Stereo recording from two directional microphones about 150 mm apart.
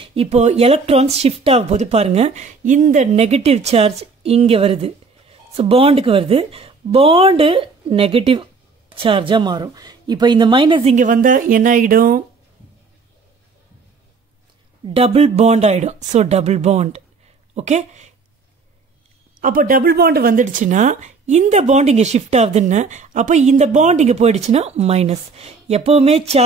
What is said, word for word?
இப்போ electrons shift ஆகும் போது பாருங்க இந்த நெகட்டிவ் சார்ஜ் இங்க வருது. ஸோ பாண்டுக்கு வருது. பாண்டு நெகட்டிவ் சார்ஜா மாறும். இப்போ இந்த மைனஸ் இங்க வந்தா என்ன ஆயிடும்? டபுள் பாண்ட் ஆயிடும். So double bond. ஓகே, அப்போ டபுள் பாண்ட் வந்துடுச்சுன்னா இந்த பாண்ட் இங்க ஷிஃப்ட் ஆகுதுன்னு, அப்போ இந்த பாண்ட் இங்க போயிடுச்சுன்னா மைனஸ். எப்பவுமே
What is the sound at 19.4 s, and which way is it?
Speech, 65° right (ahead or behind).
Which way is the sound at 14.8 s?
40° right (ahead or behind).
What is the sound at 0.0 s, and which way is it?
A woman's voice, 40° right (ahead or behind).